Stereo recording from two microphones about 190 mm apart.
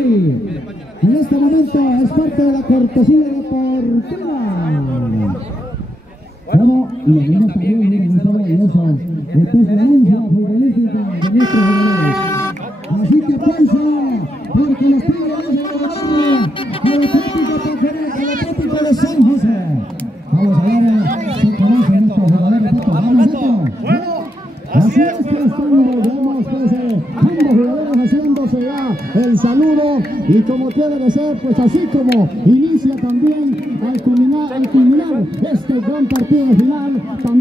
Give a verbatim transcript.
En este momento es parte de la cortesía deportiva. Como lo mismo también, miren, eso maravilloso. Esta es la lucha futbolística de nuestros jugadores. Así que piensa, porque los Tigres de el Atlético de San José. Vamos a ver si conocen estos jugadores. Vamos a así es que estamos, vemos pues, eh, ambos jugadores haciéndose ya el saludo, y como tiene de ser, pues así como inicia también al culminar, al culminar este gran partido final.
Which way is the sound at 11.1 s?
25° right (ahead or behind).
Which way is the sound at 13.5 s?
55° left (ahead or behind).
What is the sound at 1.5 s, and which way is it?
A man's voice, 50° left (ahead or behind).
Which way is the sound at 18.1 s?
45° right (ahead or behind).